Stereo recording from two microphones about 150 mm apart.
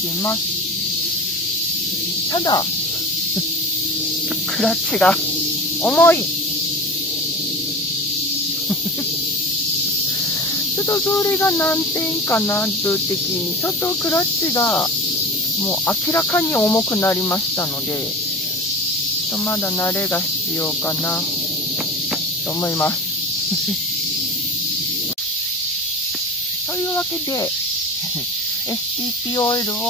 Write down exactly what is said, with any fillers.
います。ただ、クラッチが重い。ちょっとそれが難点かな、部的に。ちょっとクラッチがもう明らかに重くなりましたので、ちょっとまだ慣れが必要かなと思います。というわけで、エスティーピー オイルを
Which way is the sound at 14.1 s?
15° left (ahead or behind).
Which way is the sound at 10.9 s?
20° left (ahead or behind).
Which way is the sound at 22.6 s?
15° left (ahead or behind).